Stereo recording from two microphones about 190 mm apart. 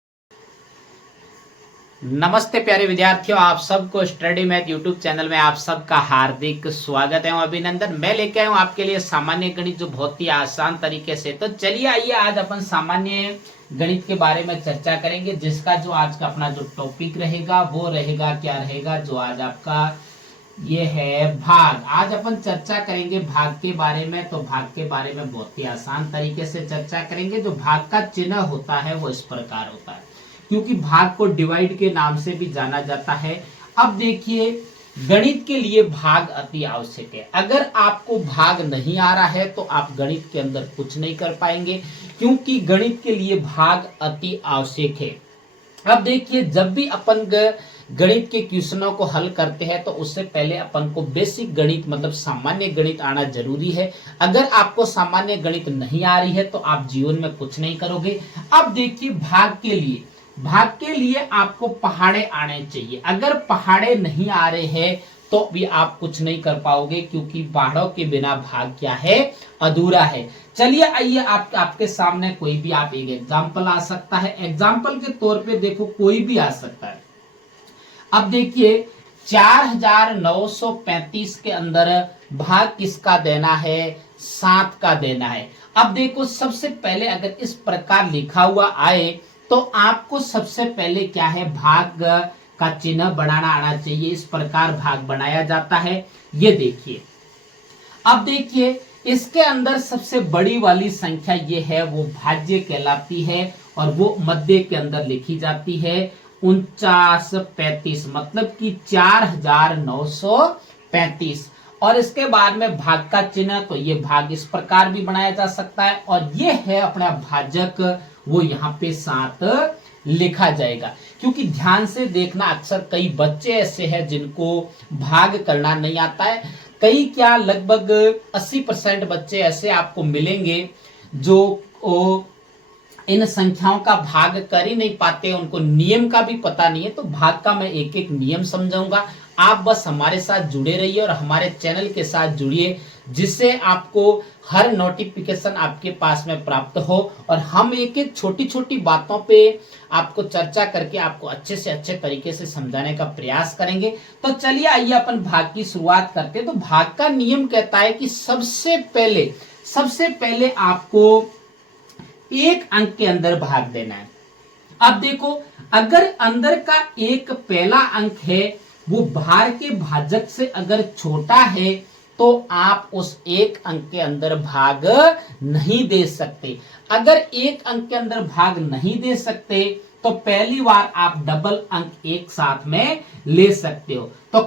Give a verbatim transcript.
नमस्ते प्यारे विद्यार्थियों, आप सबको स्टडी मैथ यूट्यूब चैनल में आप सबका हार्दिक स्वागत है, अभिनंदन। मैं लेके आया हूँ आपके लिए सामान्य गणित जो बहुत ही आसान तरीके से। तो चलिए आइए आज अपन सामान्य गणित के बारे में चर्चा करेंगे, जिसका जो आज का अपना जो टॉपिक रहेगा वो रहेगा क्या रहेगा, जो आज आपका ये है भाग। आज अपन चर्चा करेंगे भाग के बारे में। तो भाग के बारे में बहुत ही आसान तरीके से चर्चा करेंगे। जो भाग का चिन्ह होता है वो इस प्रकार होता है, क्योंकि भाग को डिवाइड के नाम से भी जाना जाता है। अब देखिए, गणित के लिए भाग अति आवश्यक है। अगर आपको भाग नहीं आ रहा है तो आप गणित के अंदर कुछ नहीं कर पाएंगे, क्योंकि गणित के लिए भाग अति आवश्यक है। अब देखिए, जब भी अपन गणित के क्वेश्चनों को हल करते हैं तो उससे पहले अपन को बेसिक गणित मतलब सामान्य गणित आना जरूरी है। अगर आपको सामान्य गणित नहीं आ रही है तो आप जीवन में कुछ नहीं करोगे। अब देखिए, भाग के लिए भाग के लिए आपको पहाड़े आने चाहिए। अगर पहाड़े नहीं आ रहे हैं तो भी आप कुछ नहीं कर पाओगे, क्योंकि पहाड़ों के बिना भाग क्या है, अधूरा है। चलिए आइए आप, आपके सामने कोई भी आप एक एग्जाम्पल आ सकता है। एग्जाम्पल के तौर पे देखो, कोई भी आ सकता है। अब देखिए, चार हजार नौ सौ पैंतीस के अंदर भाग किसका देना है, सात का देना है। अब देखो, सबसे पहले अगर इस प्रकार लिखा हुआ आए तो आपको सबसे पहले क्या है, भाग का चिन्ह बनाना आना चाहिए। इस प्रकार भाग बनाया जाता है, ये देखिए। अब देखिए, इसके अंदर सबसे बड़ी वाली संख्या ये है, वो भाज्य कहलाती है और वो मध्य के अंदर लिखी जाती है उनचास पैंतीस, मतलब कि चार हजार नौ सौ पैंतीस। और इसके बाद में भाग का चिन्ह, तो ये भाग इस प्रकार भी बनाया जा सकता है, और ये है अपना भाजक, वो यहाँ पे सात लिखा जाएगा। क्योंकि ध्यान से देखना, अक्सर कई बच्चे ऐसे हैं जिनको भाग करना नहीं आता है। कई क्या लगभग अस्सी परसेंट बच्चे ऐसे आपको मिलेंगे जो ओ, इन संख्याओं का भाग कर ही नहीं पाते, उनको नियम का भी पता नहीं है। तो भाग का मैं एक एक नियम समझाऊंगा, आप बस हमारे साथ जुड़े रहिए और हमारे चैनल के साथ जुड़िए, जिससे आपको हर नोटिफिकेशन आपके पास में प्राप्त हो और हम एक एक छोटी छोटी बातों पे आपको चर्चा करके आपको अच्छे से अच्छे तरीके से समझाने का प्रयास करेंगे। तो चलिए आइए अपन भाग की शुरुआत करते हैं। तो भाग का नियम कहता है कि सबसे पहले सबसे पहले आपको एक अंक के अंदर भाग देना है। अब देखो, अगर अंदर का एक पहला अंक है वो बाहर के भाजक से अगर छोटा है तो आप उस एक अंक के अंदर भाग नहीं दे सकते। अगर एक अंक के अंदर भाग नहीं दे सकते तो पहली बार आप डबल अंक एक साथ में ले सकते हो। तो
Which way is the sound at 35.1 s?
30° left (ahead or behind).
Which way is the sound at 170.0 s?
15° left (ahead or behind).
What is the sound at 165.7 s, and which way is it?
Speech, 15° left (ahead or behind).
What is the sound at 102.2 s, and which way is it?
Speech, 15° left (ahead or behind).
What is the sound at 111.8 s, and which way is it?
Speech, 15° left (ahead or behind).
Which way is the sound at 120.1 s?
25° left (ahead or behind).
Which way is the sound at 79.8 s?
30° left (ahead or behind).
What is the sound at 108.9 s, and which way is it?
Speech, 10° left (ahead or behind).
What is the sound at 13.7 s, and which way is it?
A man's voice, 20° left (ahead or behind).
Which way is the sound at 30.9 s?
10° left (ahead or behind).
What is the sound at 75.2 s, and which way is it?
Speech, 20° left (ahead or behind).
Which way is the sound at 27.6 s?
15° left (ahead or behind).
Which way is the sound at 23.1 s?
15° left (ahead or behind).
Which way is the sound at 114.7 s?
15° left (ahead or behind).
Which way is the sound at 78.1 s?
15° left (ahead or behind).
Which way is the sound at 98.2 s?
20° left (ahead or behind).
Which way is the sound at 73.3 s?
20° left (ahead or behind).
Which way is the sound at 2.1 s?
Centre (ahead or behind).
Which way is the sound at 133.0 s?
20° left (ahead or behind).